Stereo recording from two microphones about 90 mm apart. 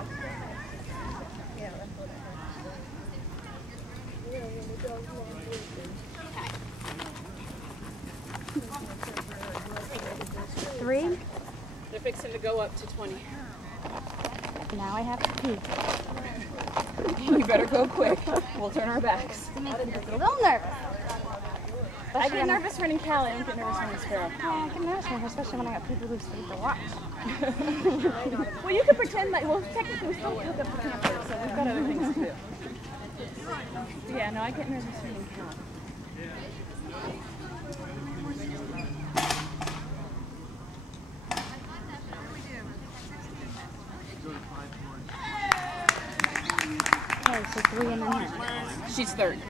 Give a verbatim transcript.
Three. They're fixing to go up to twenty. Now I have to pee. You better go quick. We'll turn our backs. It makes me a little nervous. I get nervous running Callie. I don't get nervous running Sparrow. Oh, I get nervous running her, especially when I got people who sleep to watch. Well, you could pretend like, well, technically we still look up for campers, so we've got other things to do. Yeah, no, I get nervous running Callie. Okay, so three and a half. She's third.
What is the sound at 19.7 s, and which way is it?
Speech, 10° right (ahead or behind).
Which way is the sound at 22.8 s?
25° right (ahead or behind).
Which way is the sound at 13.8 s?
10° right (ahead or behind).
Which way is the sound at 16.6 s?
10° right (ahead or behind).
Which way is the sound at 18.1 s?
10° right (ahead or behind).